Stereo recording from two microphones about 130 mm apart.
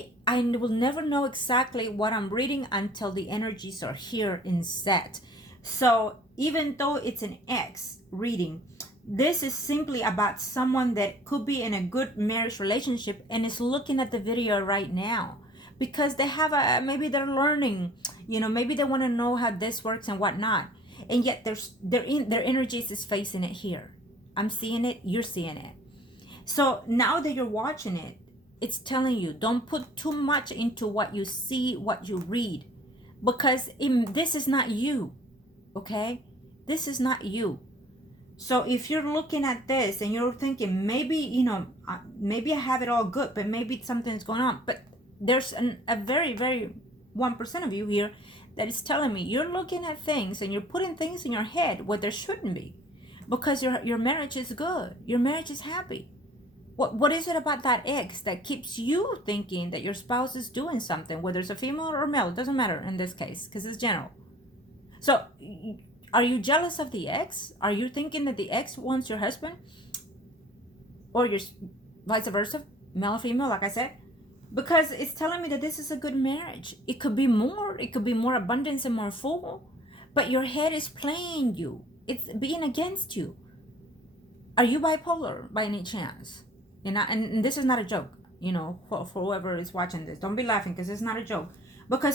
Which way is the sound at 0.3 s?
35° left (ahead or behind).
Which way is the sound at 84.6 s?
35° left (ahead or behind).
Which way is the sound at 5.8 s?
25° left (ahead or behind).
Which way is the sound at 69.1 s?
35° left (ahead or behind).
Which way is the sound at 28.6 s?
35° left (ahead or behind).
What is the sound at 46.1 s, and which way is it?
A woman's voice, 35° left (ahead or behind).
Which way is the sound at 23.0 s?
35° left (ahead or behind).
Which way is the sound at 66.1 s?
40° left (ahead or behind).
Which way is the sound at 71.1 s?
35° left (ahead or behind).